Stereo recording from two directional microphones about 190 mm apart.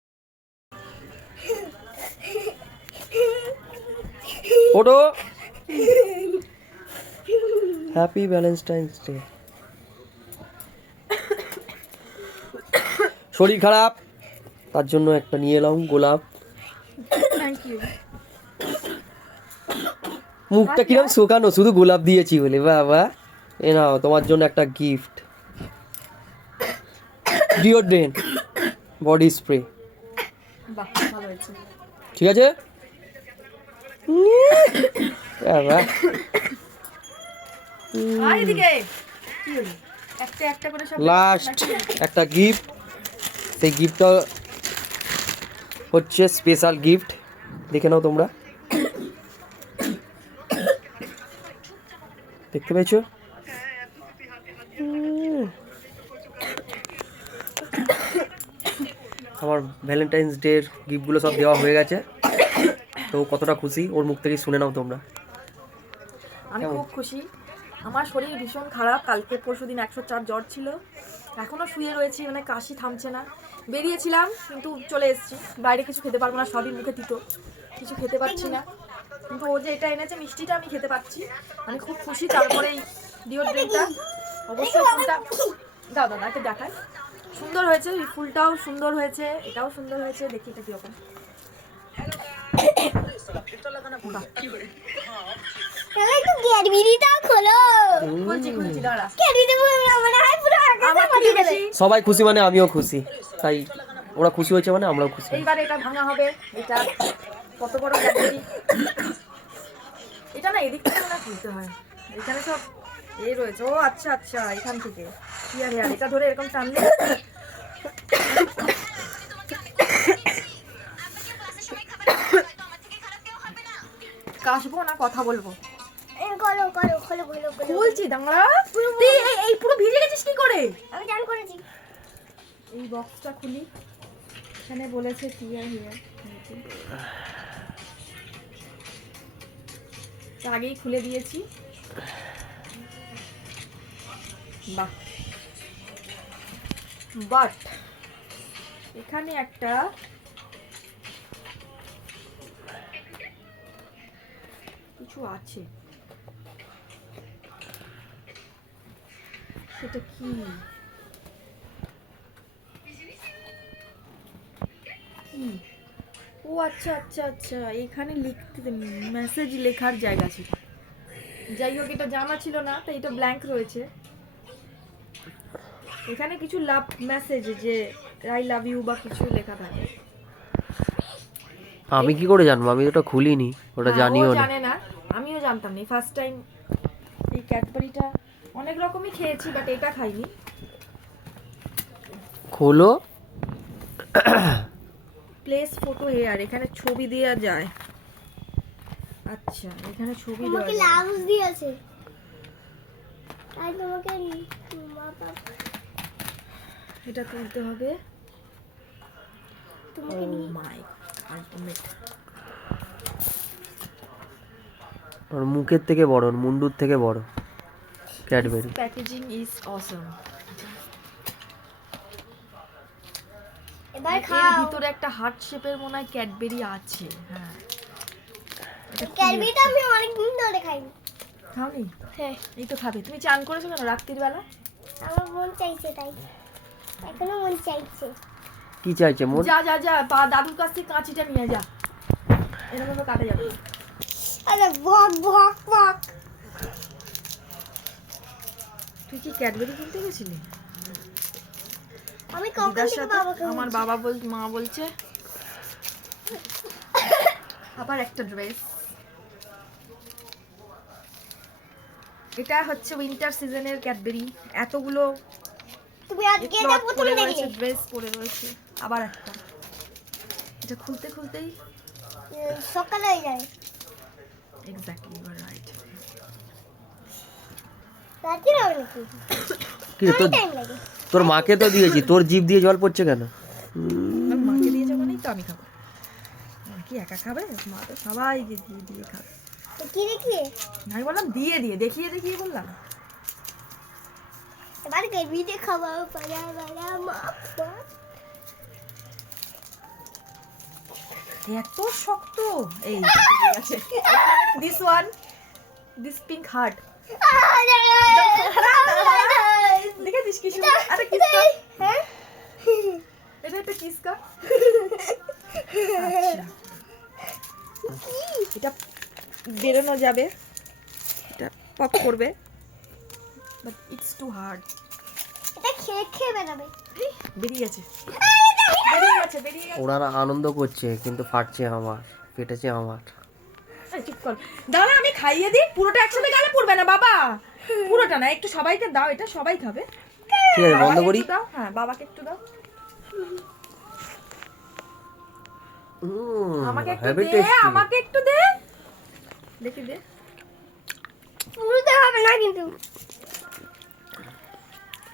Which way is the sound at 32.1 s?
25° left (ahead or behind).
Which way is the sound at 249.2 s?
10° left (ahead or behind).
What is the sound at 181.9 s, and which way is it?
Speech, 10° left (ahead or behind).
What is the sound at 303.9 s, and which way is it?
Speech, 40° left (ahead or behind).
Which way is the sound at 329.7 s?
15° left (ahead or behind).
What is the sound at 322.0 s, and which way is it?
Speech, 60° left (ahead or behind).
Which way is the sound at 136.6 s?
Centre (ahead or behind).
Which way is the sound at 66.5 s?
15° left (ahead or behind).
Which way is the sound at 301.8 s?
10° left (ahead or behind).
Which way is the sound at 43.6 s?
20° left (ahead or behind).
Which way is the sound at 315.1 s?
Centre (ahead or behind).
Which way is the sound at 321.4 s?
60° left (ahead or behind).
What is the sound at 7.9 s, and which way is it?
Speech, 15° left (ahead or behind).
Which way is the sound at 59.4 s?
10° left (ahead or behind).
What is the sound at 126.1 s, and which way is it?
A child's voice, 10° left (ahead or behind).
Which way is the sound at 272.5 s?
10° left (ahead or behind).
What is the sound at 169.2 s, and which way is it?
Speech, 75° left (ahead or behind).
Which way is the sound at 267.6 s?
5° left (ahead or behind).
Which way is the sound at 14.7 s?
15° left (ahead or behind).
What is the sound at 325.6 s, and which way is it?
Speech, 10° left (ahead or behind).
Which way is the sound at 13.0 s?
15° left (ahead or behind).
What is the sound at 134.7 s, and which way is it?
Speech, 15° left (ahead or behind).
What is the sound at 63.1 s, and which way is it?
Speech, 10° left (ahead or behind).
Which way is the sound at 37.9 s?
35° left (ahead or behind).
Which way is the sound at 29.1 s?
20° left (ahead or behind).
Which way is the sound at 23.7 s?
20° left (ahead or behind).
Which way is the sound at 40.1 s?
20° left (ahead or behind).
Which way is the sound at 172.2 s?
35° left (ahead or behind).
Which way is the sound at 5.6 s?
45° left (ahead or behind).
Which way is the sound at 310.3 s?
15° left (ahead or behind).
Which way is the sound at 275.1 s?
15° left (ahead or behind).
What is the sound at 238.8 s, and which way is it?
A woman's voice, 10° left (ahead or behind).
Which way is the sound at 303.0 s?
35° left (ahead or behind).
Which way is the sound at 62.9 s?
5° right (ahead or behind).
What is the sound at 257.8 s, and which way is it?
Speech, 10° left (ahead or behind).